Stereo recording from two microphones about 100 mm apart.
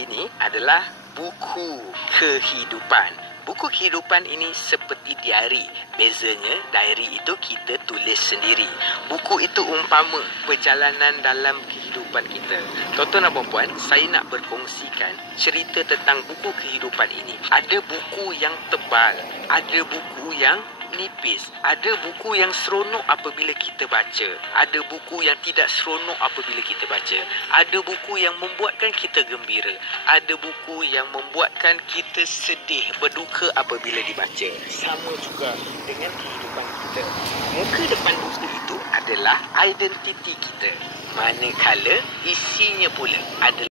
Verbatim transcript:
Ini adalah buku kehidupan. Buku kehidupan ini seperti diari. Bezanya, diari itu kita tulis sendiri. Buku itu umpama perjalanan dalam kehidupan kita. Tuan-tuan dan puan-puan, saya nak berkongsikan cerita tentang buku kehidupan ini. Ada buku yang tebal, ada buku yang nipis, ada buku yang seronok apabila kita baca, ada buku yang tidak seronok apabila kita baca, ada buku yang membuatkan kita gembira, ada buku yang membuatkan kita sedih, berduka apabila dibaca. Sama juga dengan kehidupan kita. Muka depan buku itu adalah identiti kita, manakala isinya pula adalah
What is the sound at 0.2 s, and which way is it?
Speech, 50° left (ahead or behind).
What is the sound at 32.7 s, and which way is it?
Speech, 75° left (ahead or behind).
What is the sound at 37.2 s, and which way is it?
Vehicle, 80° left.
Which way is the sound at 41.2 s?
50° left (ahead or behind).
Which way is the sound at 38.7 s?
35° left (ahead or behind).